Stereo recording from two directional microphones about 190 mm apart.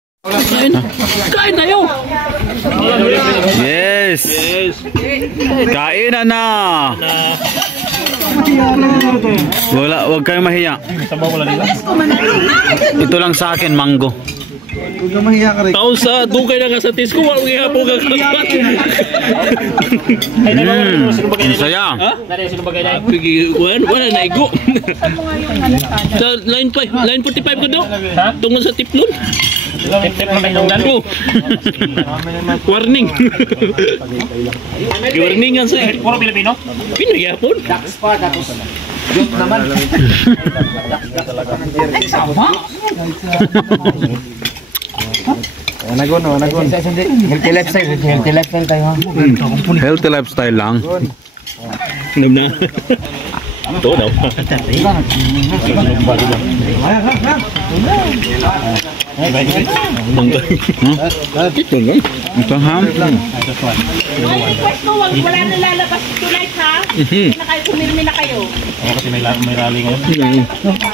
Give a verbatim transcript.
Kain, kain tayo. Yes. Yes. Kain na na. Wala, wag kayong mahiya. Ito lang sa akin, mango. Huwag na mahiya ka rin. Taon sa dugay na nga sa tis ko, wag nga po kakakat. Hmm, saya. Wala na igo. Sa line forty-five ko daw, tungon sa tiplon. Tip-tip na kayo ng dalo. Warning. Warning nga sa'yo. Puro Pilipino? Pinoy yapon. Dax pa, tapos joke naman. Ay, sama. Anagon, anagon. Healthy lifestyle, healthy lifestyle tayo ha. Healthy lifestyle lang. Inom na. Ito daw. Ito nga. Ito ha. Ay, request mo, wala na lalabas tonight ha. Hindi na kayo, pumirmi na kayo. Oo, kasi may rally ngayon.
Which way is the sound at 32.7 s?
75° left (ahead or behind).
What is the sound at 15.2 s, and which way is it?
A man's voice, 35° left (ahead or behind).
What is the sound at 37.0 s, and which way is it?
Speech, 60° left (ahead or behind).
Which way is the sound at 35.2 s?
55° left (ahead or behind).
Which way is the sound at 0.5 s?
65° left (ahead or behind).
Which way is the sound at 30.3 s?
15° right (ahead or behind).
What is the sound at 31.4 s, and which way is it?
Speech, 10° left (ahead or behind).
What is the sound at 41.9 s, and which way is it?
Speech, 65° left (ahead or behind).